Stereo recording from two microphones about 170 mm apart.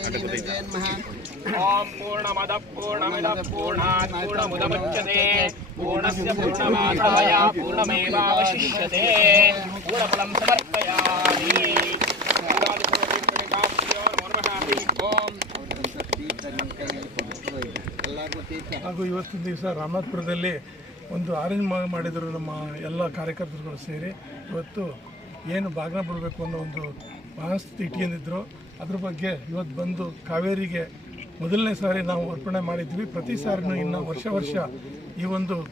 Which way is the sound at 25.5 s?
5° right (ahead or behind).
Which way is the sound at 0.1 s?
90° right.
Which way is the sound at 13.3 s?
75° right (ahead or behind).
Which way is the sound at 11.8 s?
65° right (ahead or behind).